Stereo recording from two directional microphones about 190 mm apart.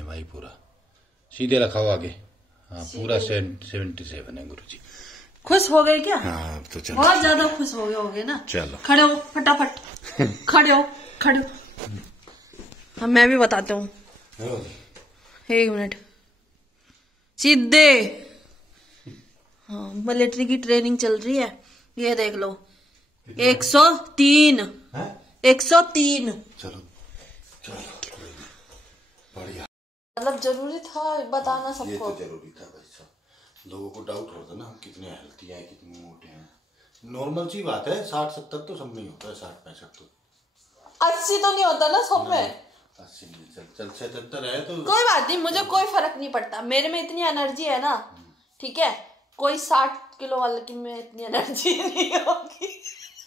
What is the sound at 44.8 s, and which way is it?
A woman's voice, 15° left (ahead or behind).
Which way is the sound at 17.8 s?
Centre (ahead or behind).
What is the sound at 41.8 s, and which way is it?
Speech, centre (ahead or behind).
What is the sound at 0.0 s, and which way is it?
Speech, centre (ahead or behind).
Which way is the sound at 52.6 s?
15° left (ahead or behind).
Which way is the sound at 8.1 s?
Centre (ahead or behind).